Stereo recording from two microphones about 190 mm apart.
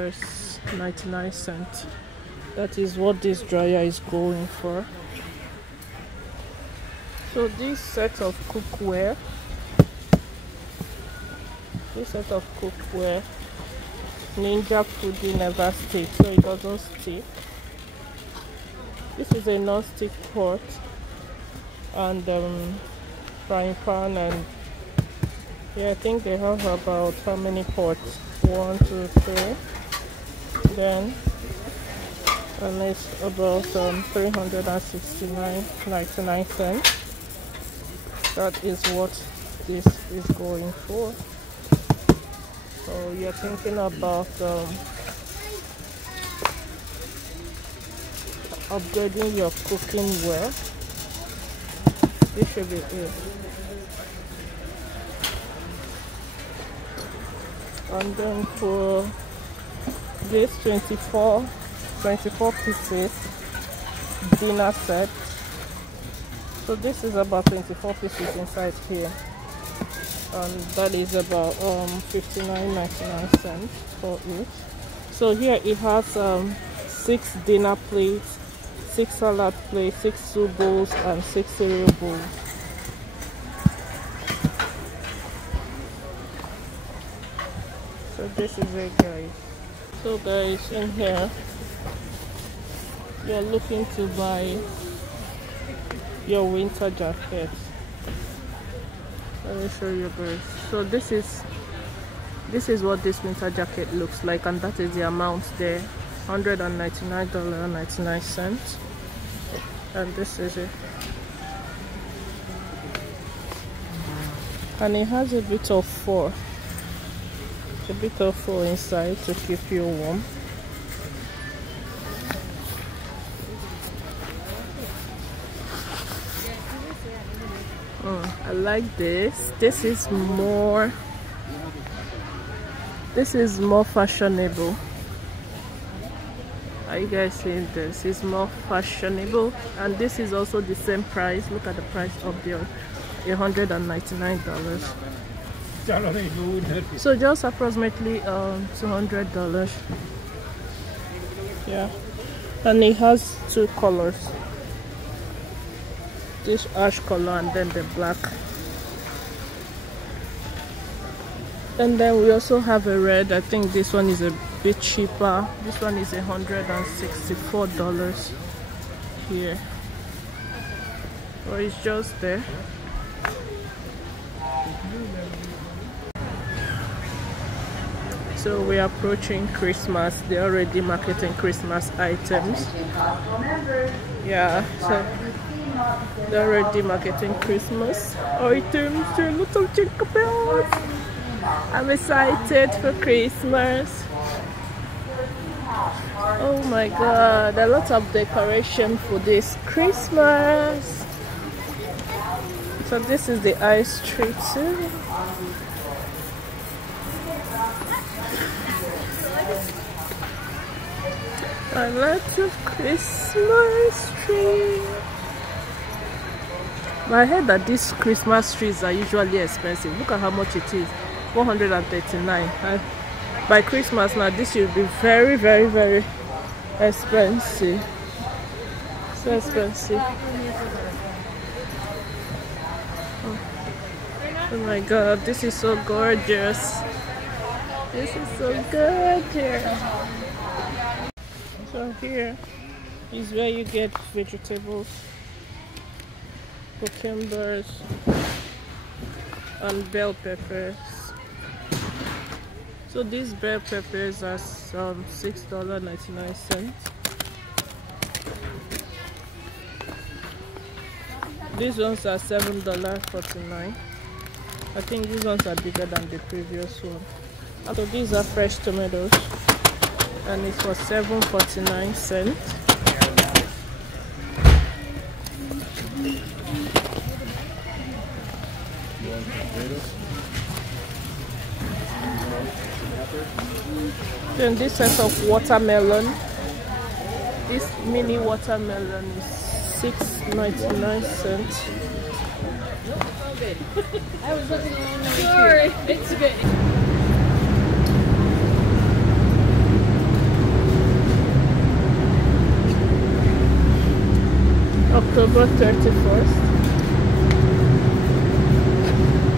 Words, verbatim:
ninety-nine cents. That is what this dryer is going for. So this set of cookware, this set of cookware, Ninja Foodi never sticks, so it doesn't stick. This is a non-stick pot and um, frying pan, and yeah, I think they have about how many pots? One, two, three. Then and it's about um, three hundred sixty-nine ninety-nine cents. That is what this is going for. So you're thinking about um, upgrading your cooking ware. This should be it. And then for this twenty-four pieces dinner set, so this is about twenty-four pieces inside here, and that is about um fifty-nine ninety-nine cents for each. So here it has um six dinner plates, six salad plates, six soup bowls, and six cereal bowls. So this is it, guys. So guys, in here you're looking to buy your winter jacket. Let me show you guys. So this is this is what this winter jacket looks like, and that is the amount there, one hundred ninety-nine dollars and ninety-nine cents. And this is it. And it has a bit of fur. A bit of fur inside to keep you warm. Oh, I like this. This is more this is more fashionable. Are you guys seeing this? It's more fashionable, and this is also the same price. Look at the price of the one hundred ninety-nine dollars. So just approximately um, two hundred dollars. Yeah, and it has two colors, this ash color and then the black. And then we also have a red. I think this one is a bit cheaper. This one is one hundred sixty-four dollars here, or it's just there. So we're approaching Christmas. They're already marketing Christmas items. Yeah, so they're already marketing Christmas items. There are lots of jingle bells. I'm excited for Christmas. Oh my god, there are lots of decoration for this Christmas. So this is the high street too. A lot of Christmas trees. But I heard that these Christmas trees are usually expensive. Look at how much it is. one hundred thirty-nine. I, by Christmas now, this will be very, very, very expensive. So expensive. Oh, oh my god, this is so gorgeous. This is so gorgeous. So here is where you get vegetables, cucumbers, and bell peppers. So these bell peppers are um, six dollars and ninety-nine cents. These ones are seven dollars and forty-nine cents. I think these ones are bigger than the previous one. So these are fresh tomatoes, and it's for seven dollars and forty-nine cents. Then this set of watermelon, this mini watermelon is six dollars and ninety-nine cents. I was looking at the Sorry, it's good. October thirty-first.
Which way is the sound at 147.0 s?
20° right (ahead or behind).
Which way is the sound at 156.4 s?
20° right (ahead or behind).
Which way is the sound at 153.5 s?
10° right (ahead or behind).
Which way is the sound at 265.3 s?
15° right (ahead or behind).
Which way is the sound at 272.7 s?
30° right (ahead or behind).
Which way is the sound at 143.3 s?
15° right (ahead or behind).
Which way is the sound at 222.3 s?
20° right (ahead or behind).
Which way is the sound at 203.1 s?
15° right (ahead or behind).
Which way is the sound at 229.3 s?
10° right (ahead or behind).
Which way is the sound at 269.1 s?
20° right (ahead or behind).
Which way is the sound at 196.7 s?
10° right (ahead or behind).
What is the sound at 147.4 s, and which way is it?
Speech, 5° right (ahead or behind).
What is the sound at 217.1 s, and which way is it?
Speech, 10° right (ahead or behind).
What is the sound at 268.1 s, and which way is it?
Speech, 20° right (ahead or behind).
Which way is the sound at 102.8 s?
10° right (ahead or behind).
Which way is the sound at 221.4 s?
5° right (ahead or behind).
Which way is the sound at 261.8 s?
30° right (ahead or behind).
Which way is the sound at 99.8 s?
10° right (ahead or behind).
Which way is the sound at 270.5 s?
25° right (ahead or behind).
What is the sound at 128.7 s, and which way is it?
Speech, 15° right (ahead or behind).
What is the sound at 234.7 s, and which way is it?
Speech, 5° right (ahead or behind).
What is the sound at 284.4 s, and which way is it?
Speech, 20° right (ahead or behind).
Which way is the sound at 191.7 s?
15° right (ahead or behind).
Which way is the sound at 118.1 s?
15° right (ahead or behind).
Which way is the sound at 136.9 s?
10° right (ahead or behind).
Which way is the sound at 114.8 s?
20° right (ahead or behind).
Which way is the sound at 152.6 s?
35° right (ahead or behind).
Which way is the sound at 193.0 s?
Centre (ahead or behind).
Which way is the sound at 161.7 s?
20° right (ahead or behind).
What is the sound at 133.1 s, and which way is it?
Speech, 15° right (ahead or behind).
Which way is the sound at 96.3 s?
35° right (ahead or behind).